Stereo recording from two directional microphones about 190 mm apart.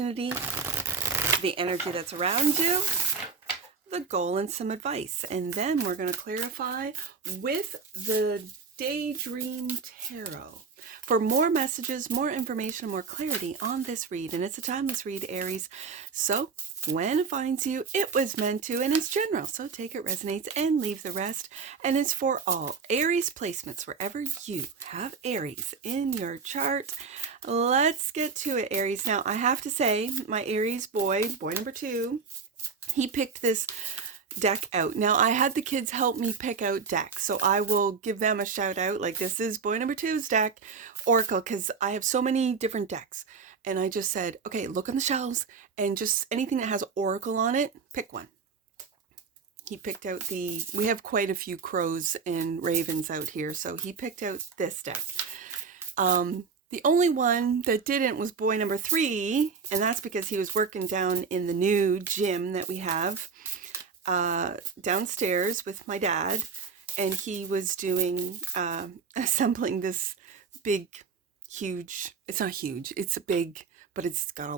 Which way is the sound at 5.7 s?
50° right (ahead or behind).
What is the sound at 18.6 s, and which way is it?
Speech, 40° right (ahead or behind).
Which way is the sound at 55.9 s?
45° right (ahead or behind).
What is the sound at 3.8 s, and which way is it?
Speech, 35° right (ahead or behind).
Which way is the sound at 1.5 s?
30° right (ahead or behind).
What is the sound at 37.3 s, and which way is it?
Speech, 45° right (ahead or behind).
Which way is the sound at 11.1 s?
45° right (ahead or behind).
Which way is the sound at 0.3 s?
15° right (ahead or behind).